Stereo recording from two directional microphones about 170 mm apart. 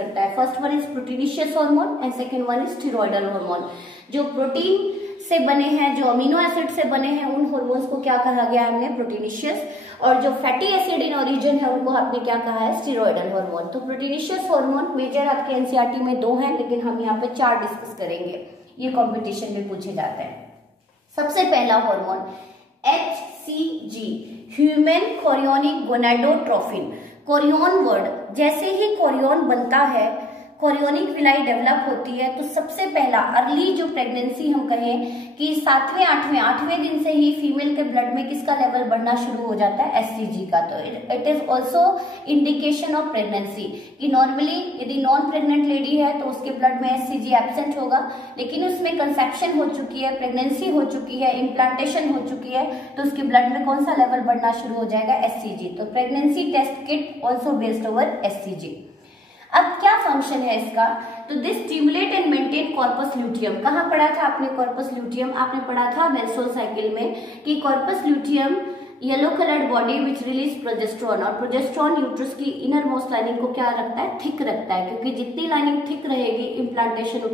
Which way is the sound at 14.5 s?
30° right (ahead or behind).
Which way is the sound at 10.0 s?
30° right (ahead or behind).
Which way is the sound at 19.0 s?
10° right (ahead or behind).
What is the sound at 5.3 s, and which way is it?
A woman's voice, 45° right (ahead or behind).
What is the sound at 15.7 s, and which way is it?
A woman's voice, 30° right (ahead or behind).